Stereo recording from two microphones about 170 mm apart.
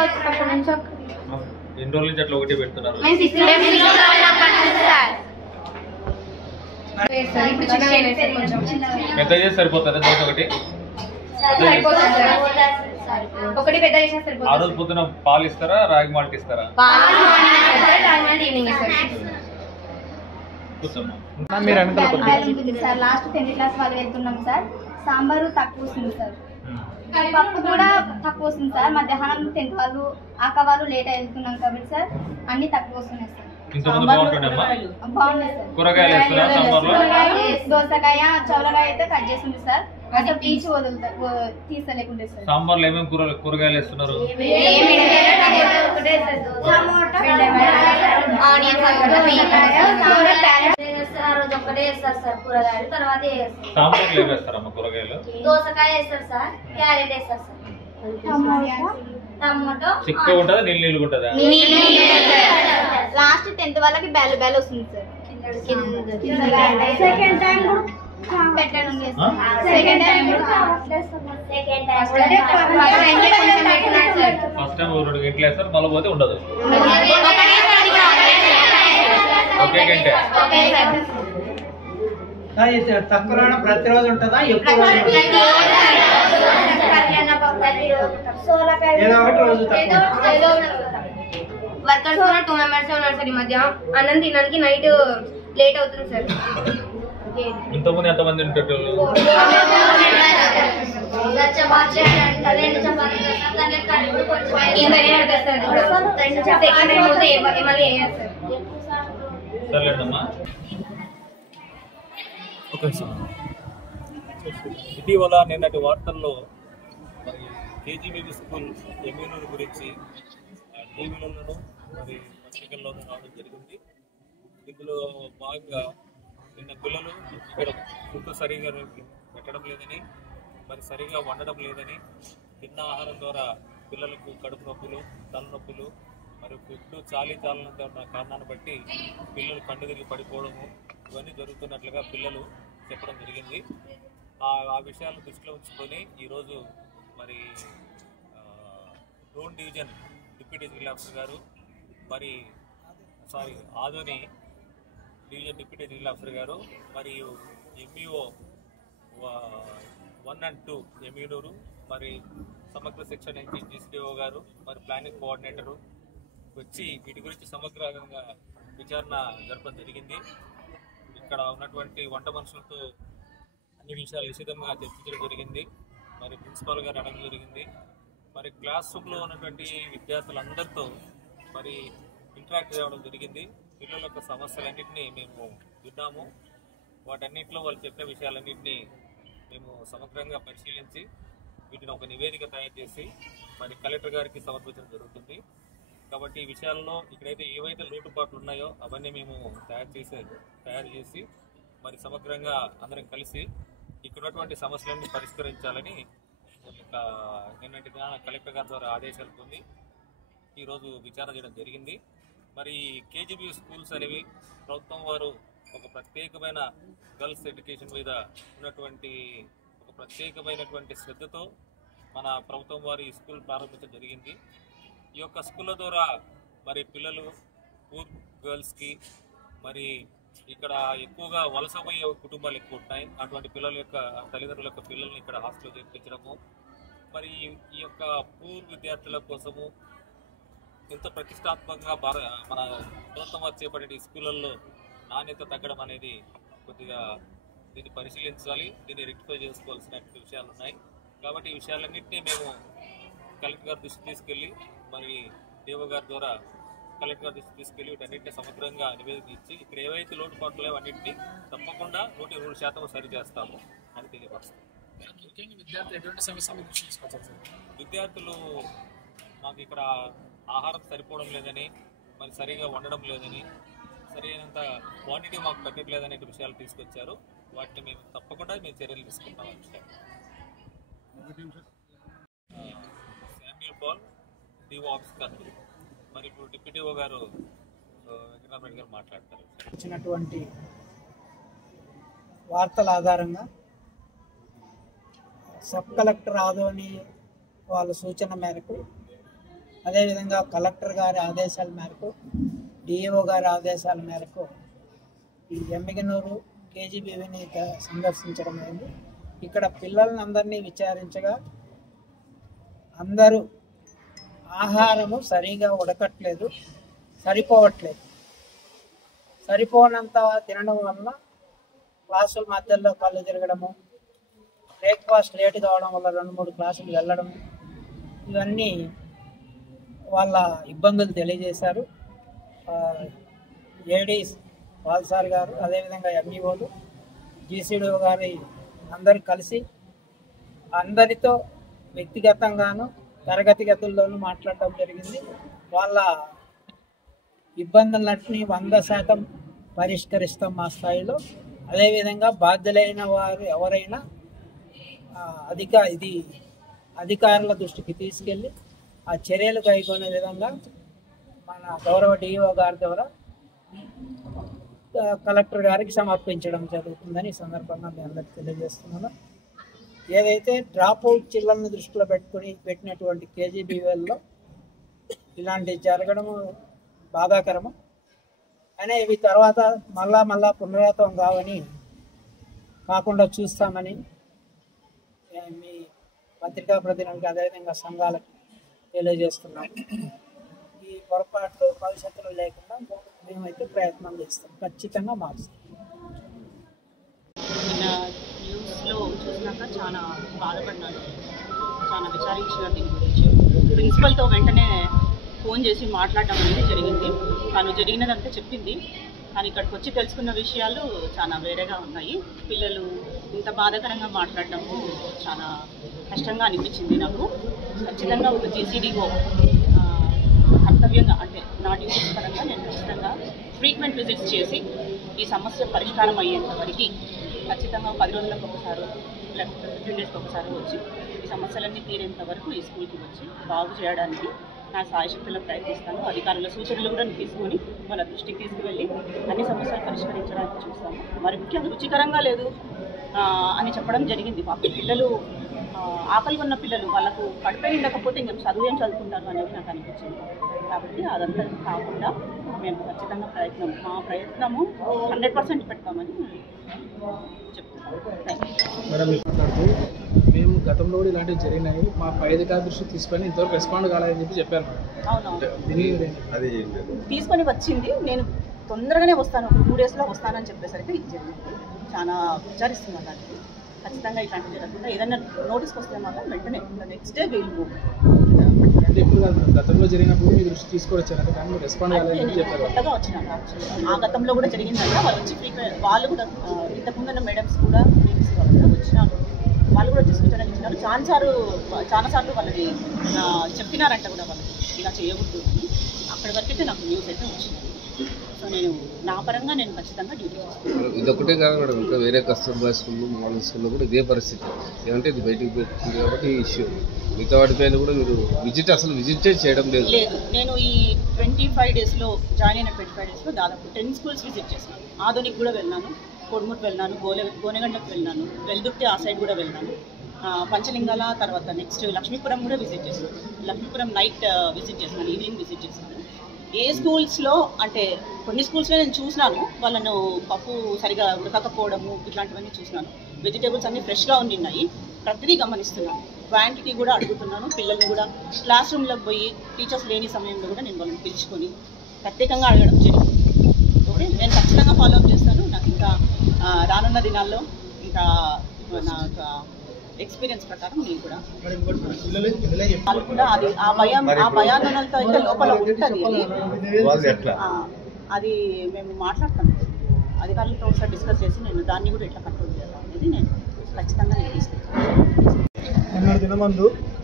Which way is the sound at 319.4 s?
10° left (ahead or behind).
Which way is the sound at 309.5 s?
10° left (ahead or behind).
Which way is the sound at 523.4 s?
10° right (ahead or behind).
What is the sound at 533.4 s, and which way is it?
A woman's voice, 10° right (ahead or behind).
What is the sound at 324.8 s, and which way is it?
A man's voice, 10° left (ahead or behind).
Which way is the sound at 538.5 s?
15° right (ahead or behind).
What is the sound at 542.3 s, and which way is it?
A woman's voice, 15° right (ahead or behind).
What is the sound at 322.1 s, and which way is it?
A man's voice, 10° left (ahead or behind).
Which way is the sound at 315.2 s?
10° left (ahead or behind).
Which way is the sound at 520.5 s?
10° right (ahead or behind).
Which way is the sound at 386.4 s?
15° left (ahead or behind).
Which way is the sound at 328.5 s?
30° right (ahead or behind).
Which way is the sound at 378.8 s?
15° left (ahead or behind).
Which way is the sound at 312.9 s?
10° left (ahead or behind).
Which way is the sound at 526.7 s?
10° right (ahead or behind).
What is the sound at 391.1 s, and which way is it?
A man's voice, 10° left (ahead or behind).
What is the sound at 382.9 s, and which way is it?
A man's voice, 15° left (ahead or behind).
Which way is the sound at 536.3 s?
15° right (ahead or behind).